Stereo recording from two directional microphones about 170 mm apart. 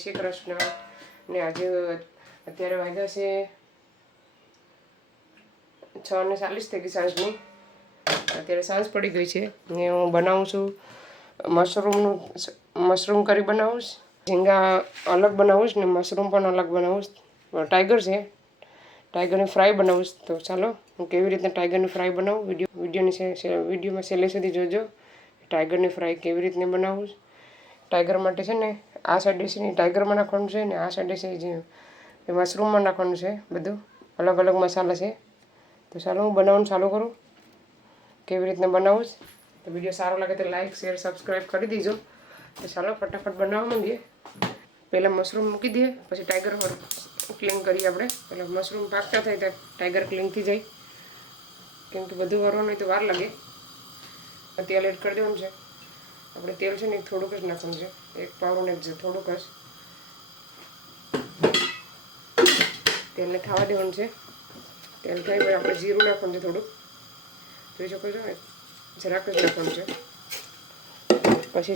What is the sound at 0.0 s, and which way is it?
Speech, centre (ahead or behind).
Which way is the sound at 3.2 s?
15° right (ahead or behind).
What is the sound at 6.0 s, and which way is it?
Speech, 5° right (ahead or behind).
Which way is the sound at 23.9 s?
5° left (ahead or behind).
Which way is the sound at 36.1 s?
20° right (ahead or behind).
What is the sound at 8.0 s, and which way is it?
Dishes, 10° right (ahead or behind).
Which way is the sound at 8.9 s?
80° right.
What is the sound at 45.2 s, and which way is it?
Speech, 85° right.